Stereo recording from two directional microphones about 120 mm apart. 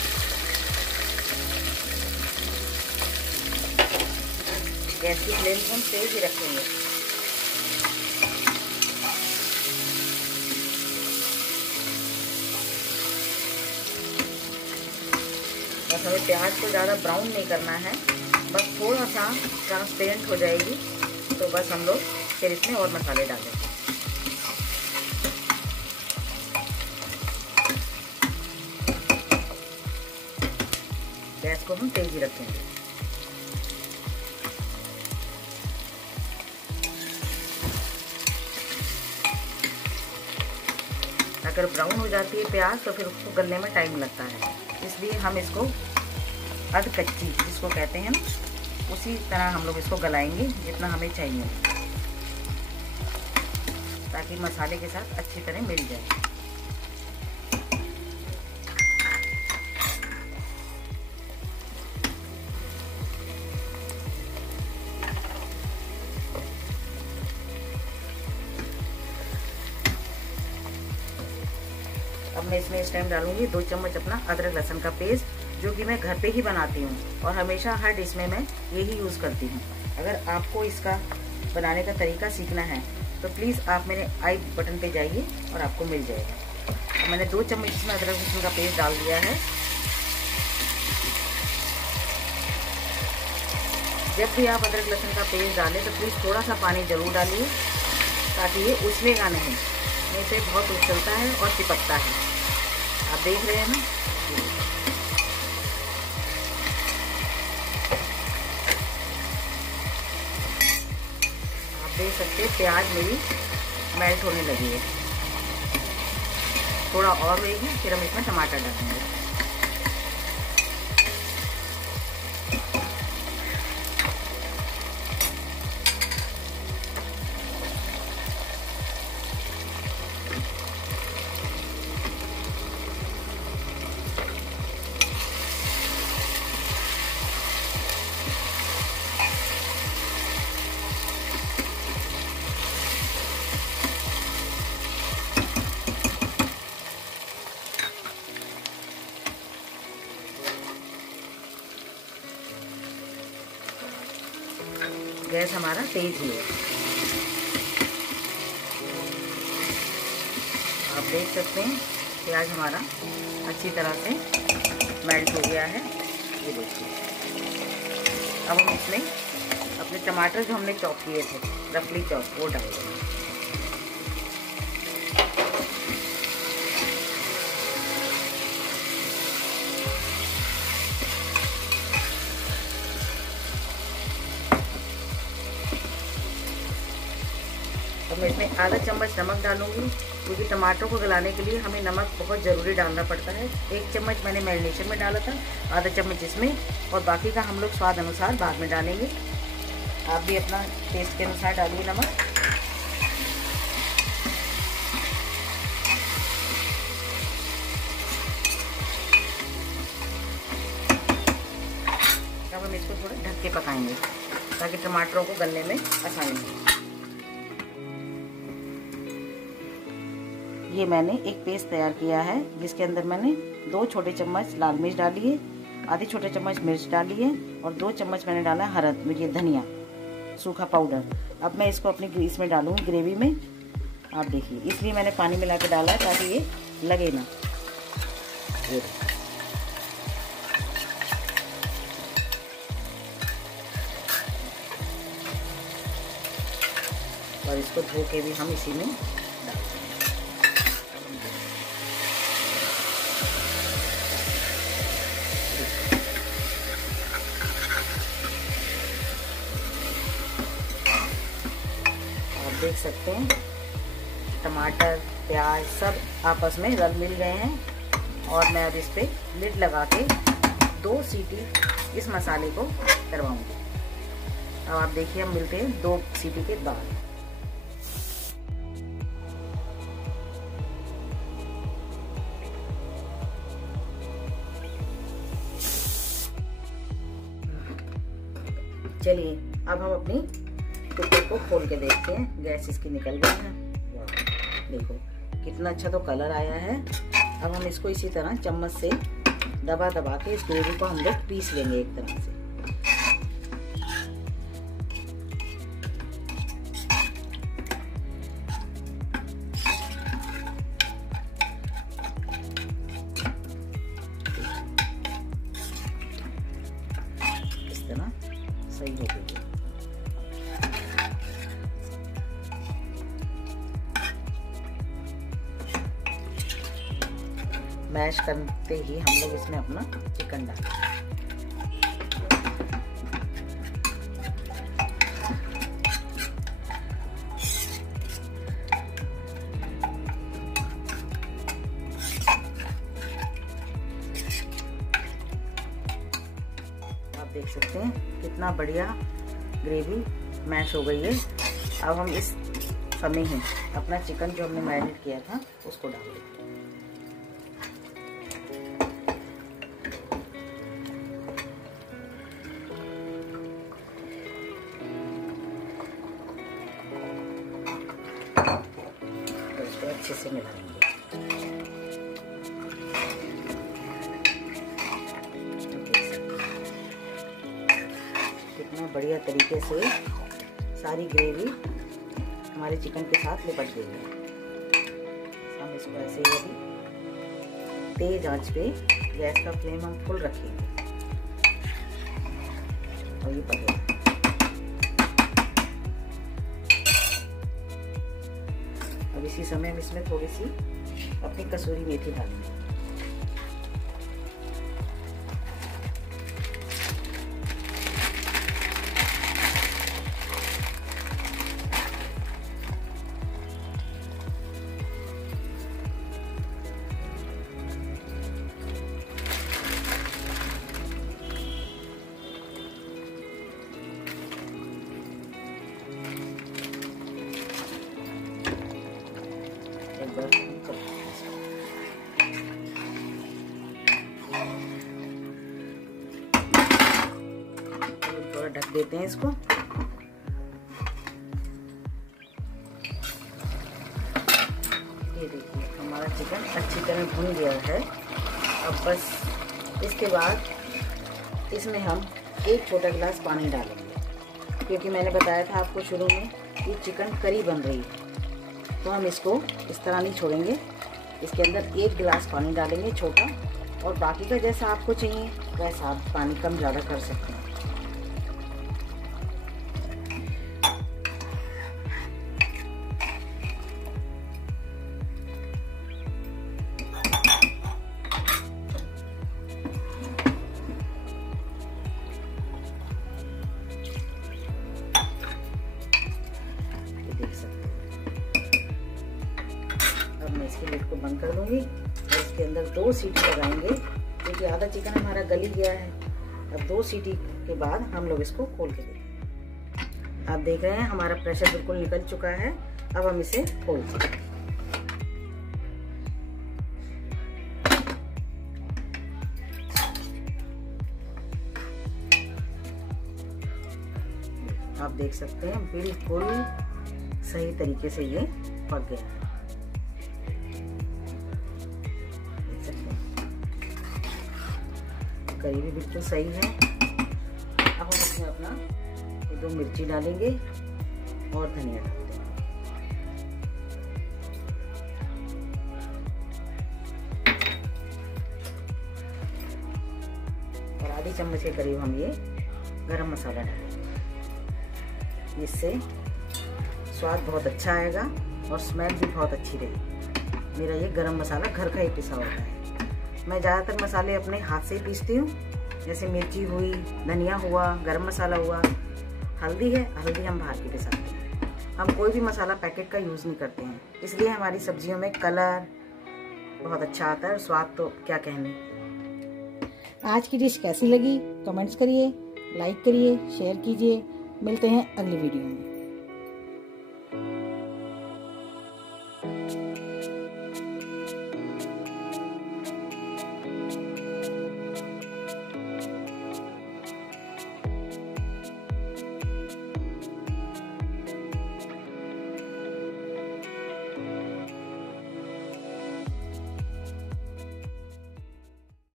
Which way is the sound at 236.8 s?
90° right.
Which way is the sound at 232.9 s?
90° right.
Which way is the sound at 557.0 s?
20° right (ahead or behind).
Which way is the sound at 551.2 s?
20° right (ahead or behind).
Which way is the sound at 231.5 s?
70° right (ahead or behind).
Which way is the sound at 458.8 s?
35° right (ahead or behind).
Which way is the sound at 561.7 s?
20° right (ahead or behind).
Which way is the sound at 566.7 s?
20° right (ahead or behind).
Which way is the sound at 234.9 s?
80° right.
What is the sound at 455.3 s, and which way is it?
Dishes, 45° right (ahead or behind).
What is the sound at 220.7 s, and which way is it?
A woman's voice, 50° right (ahead or behind).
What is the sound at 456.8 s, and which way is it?
Speech, 40° right (ahead or behind).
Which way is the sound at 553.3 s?
25° right (ahead or behind).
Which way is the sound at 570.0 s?
40° right (ahead or behind).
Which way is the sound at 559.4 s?
15° right (ahead or behind).